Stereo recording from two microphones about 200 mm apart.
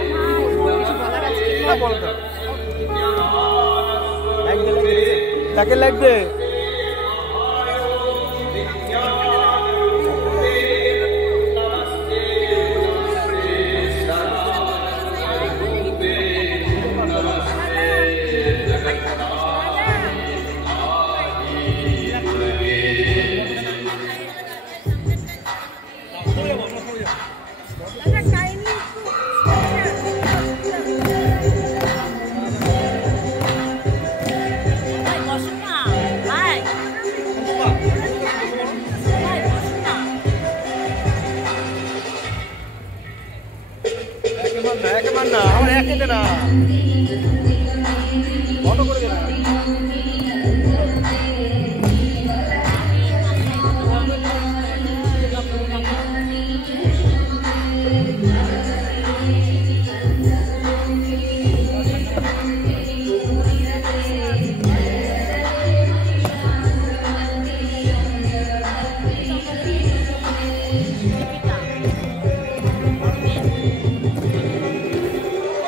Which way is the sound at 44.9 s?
15° left (ahead or behind).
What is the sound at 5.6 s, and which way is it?
A man's voice, 30° left (ahead or behind).